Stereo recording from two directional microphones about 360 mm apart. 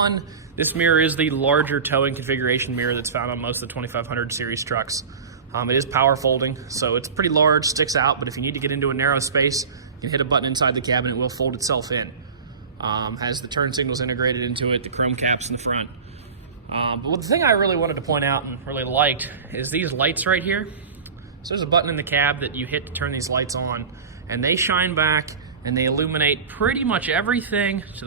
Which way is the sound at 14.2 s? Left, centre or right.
Centre.